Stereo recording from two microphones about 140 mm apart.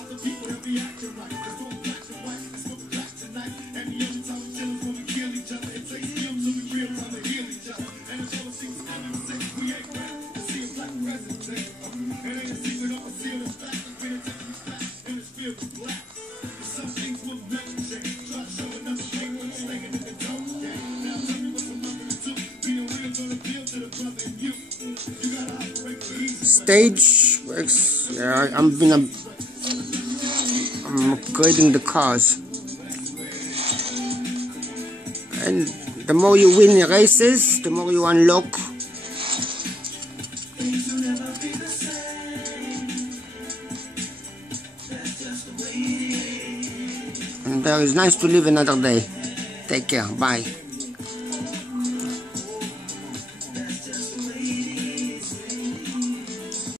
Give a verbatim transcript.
The people that be acting right, cause we're black and white, let's go black tonight. And the only time we chillin' when we kill each other. It takes skills so we real time to heal each other. And it's all the secrets I'm sick, we ain't ready to see a black president. It ain't a secret, I'm concealing facts. I've been taking facts, and it's filled with black. Some things will never change. Try to show another thing when I'm staying in the dome game. Now tell me what's I'm gonna do. Being real gonna feel to the brother and you. You gotta operate for easy. Stage works. Yeah, I'm being a I'm upgrading the cars, and the more you win races, the more you unlock. And there is nice to live another day. Take care. Bye.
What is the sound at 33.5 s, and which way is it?
Music, 45° right (ahead or behind).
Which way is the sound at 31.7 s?
10° right (ahead or behind).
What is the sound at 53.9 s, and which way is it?
Music, 35° right (ahead or behind).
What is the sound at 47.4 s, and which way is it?
A man's voice, 10° right (ahead or behind).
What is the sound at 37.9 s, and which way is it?
A man's voice, 10° right (ahead or behind).